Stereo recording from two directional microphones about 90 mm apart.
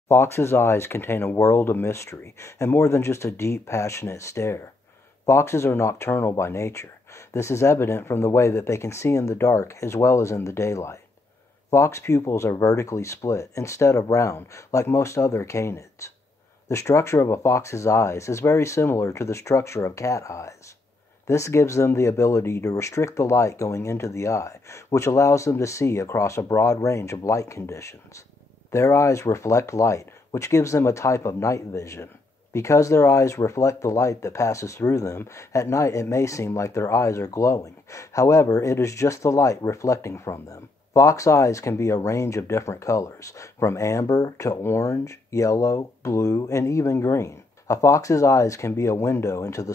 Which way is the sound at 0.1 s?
30° left (ahead or behind).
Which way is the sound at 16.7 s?
35° left (ahead or behind).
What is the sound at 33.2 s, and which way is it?
Speech, 35° left (ahead or behind).